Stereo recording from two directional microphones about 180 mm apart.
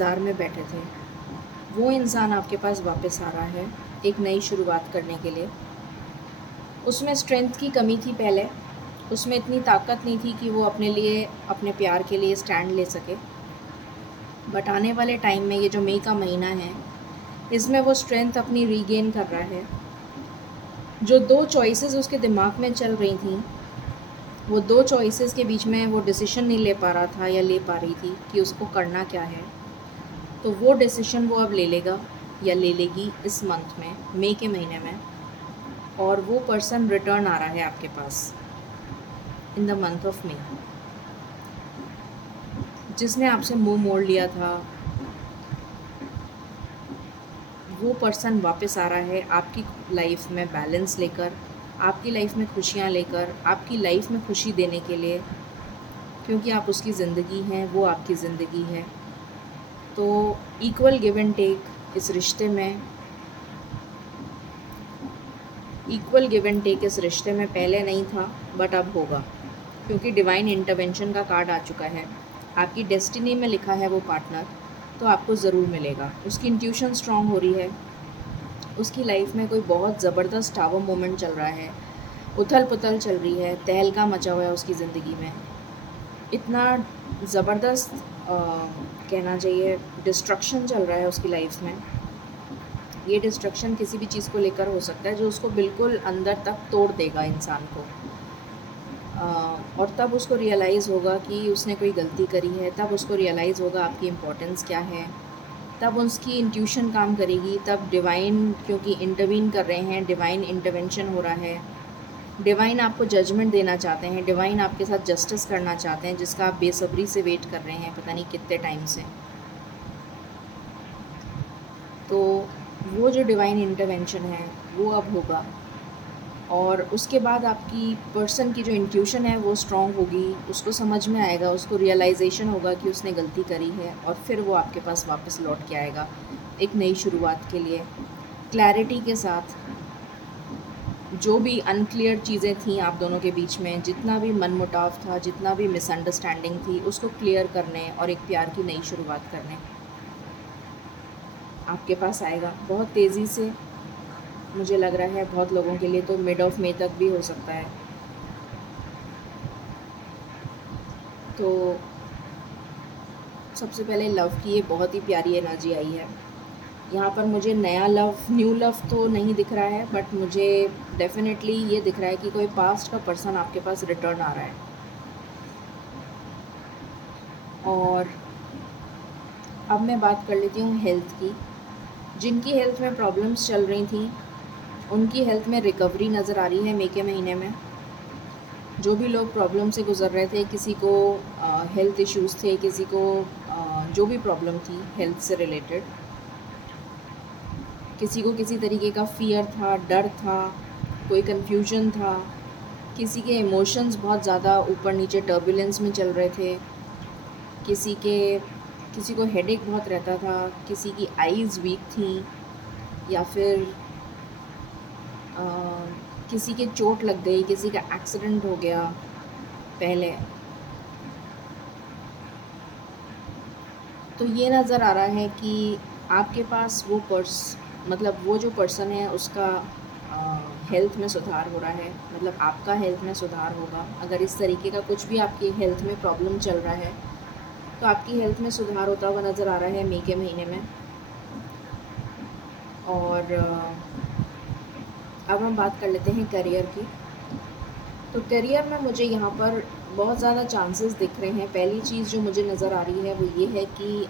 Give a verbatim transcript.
इंतज़ार में बैठे थे, वो इंसान आपके पास वापस आ रहा है एक नई शुरुआत करने के लिए। उसमें स्ट्रेंथ की कमी थी, पहले उसमें इतनी ताकत नहीं थी कि वो अपने लिए, अपने प्यार के लिए स्टैंड ले सके। बट आने वाले टाइम में, ये जो मई का महीना है, इसमें वो स्ट्रेंथ अपनी रीगेन कर रहा है। जो दो चॉइसेस उसके दिमाग में चल रही थी, वो दो चॉइसेस के बीच में वो डिसीजन नहीं ले पा रहा था या ले पा रही थी कि उसको करना क्या है, तो वो डिसीजन वो अब ले लेगा या ले लेगी इस मंथ में, मई के महीने में। और वो पर्सन रिटर्न आ रहा है आपके पास in the month of May, जिसने आपसे मुंह मोड़ लिया था। वो पर्सन वापस आ रहा है आपकी लाइफ में बैलेंस लेकर, आपकी लाइफ में खुशियाँ लेकर, आपकी लाइफ में खुशी देने के लिए, क्योंकि आप उसकी ज़िंदगी हैं, वो आपकी ज़िंदगी है। तो इक्वल गिव एंड टेक इस रिश्ते में, इक्वल गिव एंड टेक इस रिश्ते में पहले नहीं था, बट अब होगा, क्योंकि डिवाइन इंटरवेंशन का कार्ड आ चुका है। आपकी डेस्टिनी में लिखा है वो पार्टनर, तो आपको ज़रूर मिलेगा। उसकी इंट्यूशन स्ट्रांग हो रही है, उसकी लाइफ में कोई बहुत ज़बरदस्त टावर मोमेंट चल रहा है, उथल पुथल चल रही है, तहलका मचा हुआ है उसकी ज़िंदगी में। इतना ज़बरदस्त कहना चाहिए डिस्ट्रक्शन चल रहा है उसकी लाइफ में। ये डिस्ट्रक्शन किसी भी चीज़ को लेकर हो सकता है, जो उसको बिल्कुल अंदर तक तोड़ देगा इंसान को। और तब उसको रियलाइज़ होगा कि उसने कोई गलती करी है, तब उसको रियलाइज़ होगा आपकी इम्पोर्टेंस क्या है, तब उसकी इंट्यूशन काम करेगी, तब डिवाइन, क्योंकि इंटरवीन कर रहे हैं, डिवाइन इंटरवेंशन हो रहा है, डिवाइन आपको जजमेंट देना चाहते हैं, डिवाइन आपके साथ जस्टिस करना चाहते हैं, जिसका आप बेसब्री से वेट कर रहे हैं पता नहीं कितने टाइम से। तो वो जो डिवाइन इंटरवेंशन है वो अब होगा, और उसके बाद आपकी पर्सन की जो इंट्यूशन है वो स्ट्रॉन्ग होगी, उसको समझ में आएगा, उसको रियलाइजेशन होगा कि उसने गलती करी है, और फिर वो आपके पास वापस लौट के आएगा एक नई शुरुआत के लिए, क्लैरिटी के साथ। जो भी अनक्लियर चीज़ें थी आप दोनों के बीच में, जितना भी मनमुटाव था, जितना भी मिसअंडरस्टैंडिंग थी, उसको क्लियर करने और एक प्यार की नई शुरुआत करने आपके पास आएगा बहुत तेज़ी से। मुझे लग रहा है बहुत लोगों के लिए तो मिड ऑफ मई तक भी हो सकता है। तो सबसे पहले लव की ये बहुत ही प्यारी एनर्जी आई है यहाँ पर। मुझे नया लव, न्यू लव तो नहीं दिख रहा है, बट मुझे डेफिनेटली ये दिख रहा है कि कोई पास्ट का पर्सन आपके पास रिटर्न आ रहा है, और अब मैं बात कर लेती हूँ हेल्थ की। जिनकी हेल्थ में प्रॉब्लम्स चल रही थी, उनकी हेल्थ में रिकवरी नज़र आ रही है मई के महीने में। जो भी लोग प्रॉब्लम से गुजर रहे थे, किसी को हेल्थ इश्यूज़ थे, किसी को आ, जो भी प्रॉब्लम थी हेल्थ से रिलेटेड, किसी को किसी तरीके का फ़ियर था, डर था, कोई कन्फ्यूजन था, किसी के इमोशंस बहुत ज़्यादा ऊपर नीचे टर्बुलेंस में चल रहे थे, किसी के किसी को हेडेक बहुत रहता था, किसी की आईज़ वीक थी, या फिर आ, किसी के चोट लग गई, किसी का एक्सीडेंट हो गया पहले। तो ये नज़र आ रहा है कि आपके पास वो पर्स मतलब वो जो पर्सन है उसका आ, हेल्थ में सुधार हो रहा है, मतलब आपका हेल्थ में सुधार होगा। अगर इस तरीके का कुछ भी आपकी हेल्थ में प्रॉब्लम चल रहा है, तो आपकी हेल्थ में सुधार होता हुआ नज़र आ रहा है मई के महीने में। और अब हम बात कर लेते हैं करियर की। तो करियर में मुझे यहाँ पर बहुत ज़्यादा चांसेस दिख रहे हैं। पहली चीज़ जो मुझे नज़र आ रही है वो ये है कि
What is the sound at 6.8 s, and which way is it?
A woman's voice, 50° right (ahead or behind).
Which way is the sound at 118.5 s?
55° right (ahead or behind).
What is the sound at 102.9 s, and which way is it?
Speech, 55° right (ahead or behind).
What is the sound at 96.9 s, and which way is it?
A woman's voice, 55° right (ahead or behind).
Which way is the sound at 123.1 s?
50° right (ahead or behind).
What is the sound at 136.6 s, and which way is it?
Speech, 55° right (ahead or behind).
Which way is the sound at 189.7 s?
55° right (ahead or behind).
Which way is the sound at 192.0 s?
55° right (ahead or behind).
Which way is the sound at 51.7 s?
55° right (ahead or behind).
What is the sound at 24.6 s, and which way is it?
A woman's voice, 50° right (ahead or behind).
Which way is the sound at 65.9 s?
55° right (ahead or behind).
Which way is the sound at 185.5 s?
55° right (ahead or behind).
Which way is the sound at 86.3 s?
55° right (ahead or behind).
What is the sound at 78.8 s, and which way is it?
A woman's voice, 55° right (ahead or behind).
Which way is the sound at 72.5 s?
55° right (ahead or behind).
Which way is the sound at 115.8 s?
60° right (ahead or behind).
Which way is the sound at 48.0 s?
55° right (ahead or behind).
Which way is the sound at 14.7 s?
55° right (ahead or behind).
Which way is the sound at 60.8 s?
55° right (ahead or behind).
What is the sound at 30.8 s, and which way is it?
A woman's voice, 50° right (ahead or behind).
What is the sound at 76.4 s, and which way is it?
A woman's voice, 50° right (ahead or behind).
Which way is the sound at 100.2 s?
55° right (ahead or behind).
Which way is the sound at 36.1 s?
50° right (ahead or behind).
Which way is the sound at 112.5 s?
55° right (ahead or behind).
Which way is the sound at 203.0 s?
55° right (ahead or behind).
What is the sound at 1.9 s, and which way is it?
A woman's voice, 55° right (ahead or behind).